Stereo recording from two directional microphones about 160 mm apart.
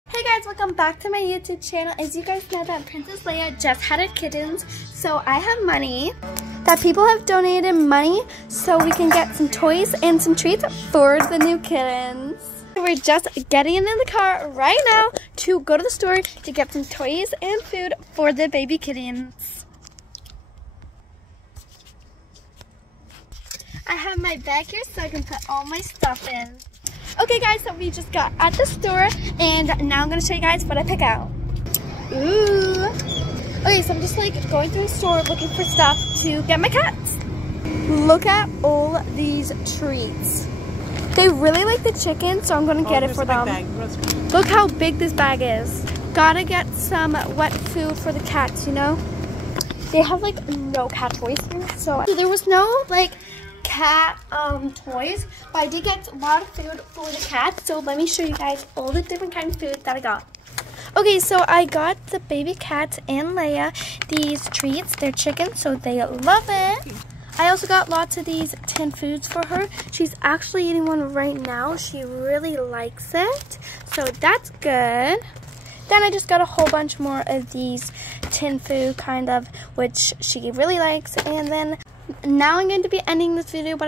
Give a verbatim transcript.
Hey guys, welcome back to my YouTube channel. As you guys know that Princess Leia just had her kittens, so I have money that people have donated money so we can get some toys and some treats for the new kittens. We're just getting in the car right now to go to the store to get some toys and food for the baby kittens. I have my bag here so I can put all my stuff in. Okay guys, so we just got at the store and now I'm going to show you guys what I pick out. Ooh. Okay, so I'm just like going through the store looking for stuff to get my cats. Look at all these treats. They really like the chicken, so I'm going to get oh, it for them. Look how big this bag is. Gotta get some wet food for the cats, you know? They have like no cat toys here, so, so there was no like cat um, toys, but I did get a lot of food for the cats, so let me show you guys all the different kind of food that I got. Okay, so I got the baby cats and Leia these treats. They're chicken, so they love it. I also got lots of these tin foods for her. She's actually eating one right now. She really likes it, so that's good. Then I just got a whole bunch more of these tin food kind of, which she really likes. And then now I'm going to be ending this video, but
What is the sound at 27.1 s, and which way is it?
A woman's voice, 15° left (ahead or behind).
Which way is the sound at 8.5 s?
Centre (ahead or behind).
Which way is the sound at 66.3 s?
5° left (ahead or behind).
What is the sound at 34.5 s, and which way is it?
Speech, 30° left (ahead or behind).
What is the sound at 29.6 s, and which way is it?
A woman's voice, 15° left (ahead or behind).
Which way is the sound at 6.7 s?
15° right (ahead or behind).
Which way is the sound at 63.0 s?
Centre (ahead or behind).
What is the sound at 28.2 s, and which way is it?
Speech, 25° left (ahead or behind).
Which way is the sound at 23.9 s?
10° right (ahead or behind).